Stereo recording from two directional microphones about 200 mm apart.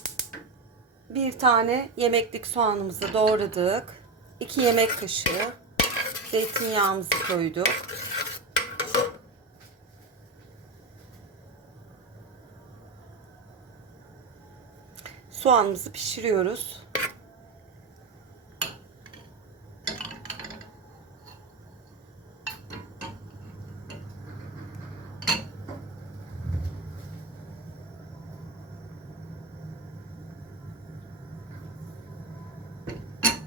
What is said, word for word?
Bir tane yemeklik soğanımızı doğradık. iki yemek kaşığı zeytinyağımızı koyduk. Soğanımızı pişiriyoruz.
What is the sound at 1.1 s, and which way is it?
A woman's voice, 30° right (ahead or behind).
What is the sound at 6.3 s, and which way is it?
A woman's voice, 25° right (ahead or behind).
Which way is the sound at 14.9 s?
30° right (ahead or behind).